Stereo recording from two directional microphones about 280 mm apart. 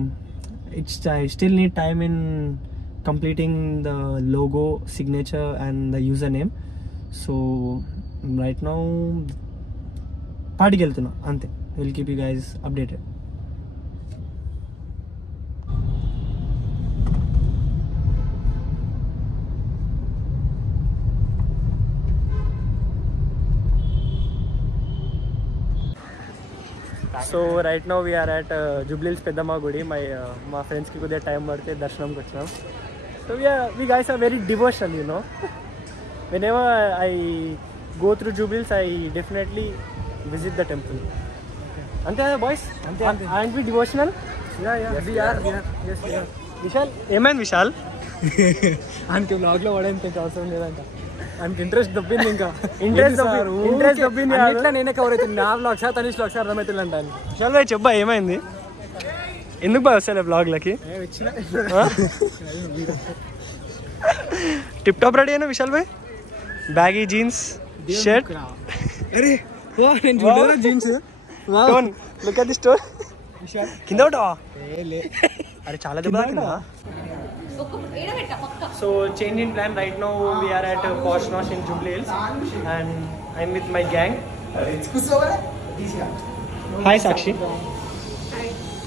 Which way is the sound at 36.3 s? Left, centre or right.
Centre.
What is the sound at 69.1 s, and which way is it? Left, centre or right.
A man's voice, left.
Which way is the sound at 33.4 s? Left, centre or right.
Centre.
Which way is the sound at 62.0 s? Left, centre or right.
Centre.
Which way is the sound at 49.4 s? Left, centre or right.
Right.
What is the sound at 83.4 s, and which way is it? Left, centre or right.
A woman's voice, centre.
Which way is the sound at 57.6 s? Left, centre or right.
Centre.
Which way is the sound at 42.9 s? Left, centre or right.
Right.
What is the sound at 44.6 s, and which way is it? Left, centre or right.
Speech, centre.